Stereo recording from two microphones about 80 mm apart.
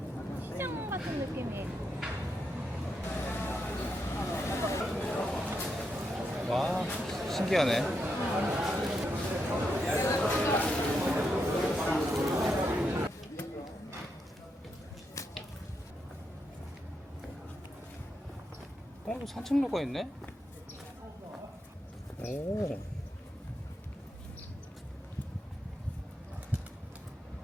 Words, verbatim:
시장 같은 느낌이에요. 와, 신기하네. 어, 산책로가 있네? 오.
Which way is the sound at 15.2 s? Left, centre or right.
Left.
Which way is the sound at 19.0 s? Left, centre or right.
Centre.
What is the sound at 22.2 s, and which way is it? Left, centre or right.
Bird, left.